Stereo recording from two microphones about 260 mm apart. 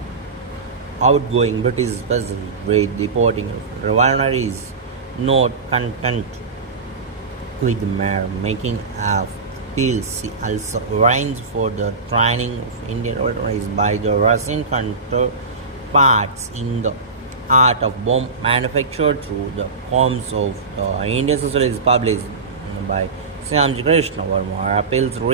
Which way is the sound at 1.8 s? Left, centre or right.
Right.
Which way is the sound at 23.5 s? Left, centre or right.
Right.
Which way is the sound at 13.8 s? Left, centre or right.
Right.